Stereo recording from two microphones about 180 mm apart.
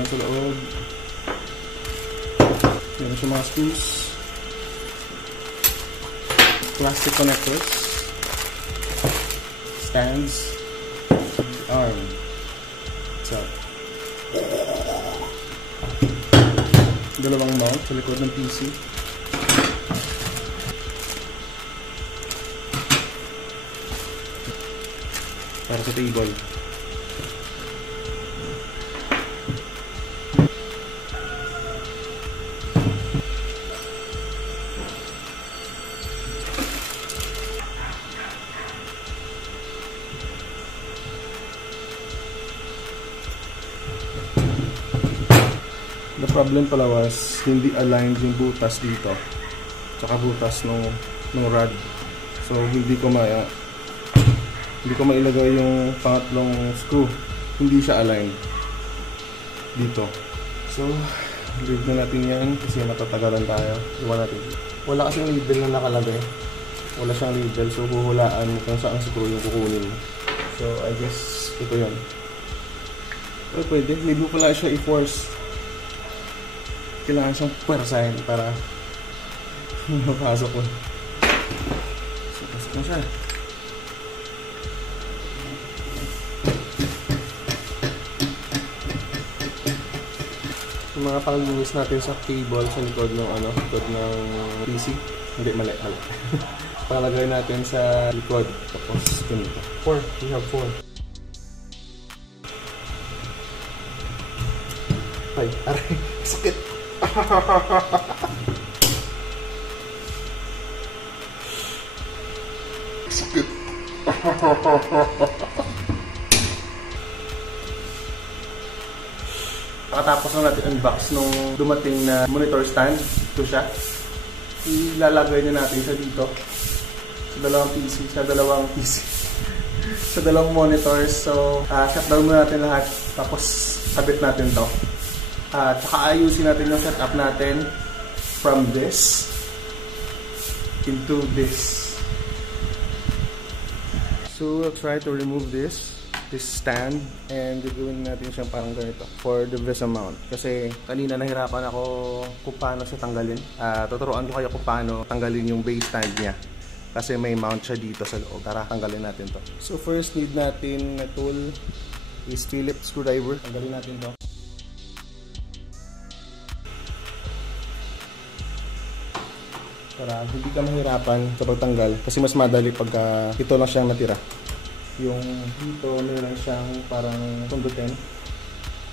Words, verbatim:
sa loob. Meron siya mga screws. Plastic connectors. Stands. Arm. So, dalawang mount sa likod ng P C. Para sa table. The problem pala was hindi aligned yung butas dito tsaka butas ng ng rod, so hindi ko ma hindi ko mailagay yung pangatlong screw, hindi siya aligned dito. So leave na natin yan kasi matatagalan tayo. Iwan natin. Wala kasing label na nakalagay, wala siyang label, so huhulaan mo kung saan screw yung kukunin mo. So I guess ito yan. O pwede, hindi mo pala siya i-force, kailangan siyang pwersahin para mapasok ko. So, pasok na siya. Yung mga panglinis natin sa cable sa likod ng ano, likod ng P C. Hindi, mali, mali. Palagay natin sa likod. Tapos, ganito. Four. We have four. Ay, aray. Sakit. Sakit. Pagkatapos na natin unbox nung dumating na monitor stand, ito siya. Ilalagay na natin siya dito. Sa dalawang P C, sa dalawang P C. Sa dalawang monitors. So, uh, shutdown muna natin lahat. Tapos, sabit natin to. At uh, saka ayusin natin yung setup natin from this into this. So we'll try to remove this this stand and gagawin natin siyang parang ganito for the VESA mount. Kasi kanina nahirapan ako kung paano siya tanggalin. Uh, tuturuan ko kayo kung paano tanggalin yung base stand niya. Kasi may mount siya dito sa loob. Tara, tanggalin natin to. So first need natin na tool is Phillips screwdriver. Tanggalin natin to. Para hindi ka mahirapan sa pagtanggal kasi mas madali pagka ito lang siyang natira. Yung dito meron siyang parang conductant.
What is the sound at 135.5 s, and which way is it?
Speech, 10° right (ahead or behind).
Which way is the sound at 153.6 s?
5° left (ahead or behind).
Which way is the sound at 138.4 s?
25° right (ahead or behind).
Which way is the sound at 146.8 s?
Centre (ahead or behind).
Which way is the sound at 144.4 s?
5° left (ahead or behind).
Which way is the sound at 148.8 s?
Centre (ahead or behind).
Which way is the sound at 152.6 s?
20° left (ahead or behind).